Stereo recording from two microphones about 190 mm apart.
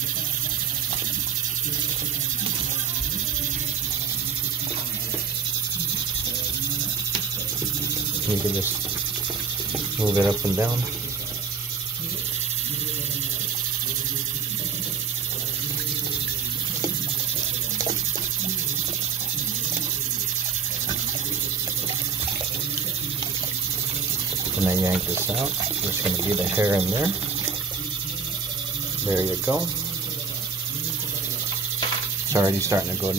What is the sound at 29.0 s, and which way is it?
Speech, 15° right (ahead or behind).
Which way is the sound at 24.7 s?
15° right (ahead or behind).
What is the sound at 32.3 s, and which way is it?
Speech, 20° right (ahead or behind).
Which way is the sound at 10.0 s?
20° right (ahead or behind).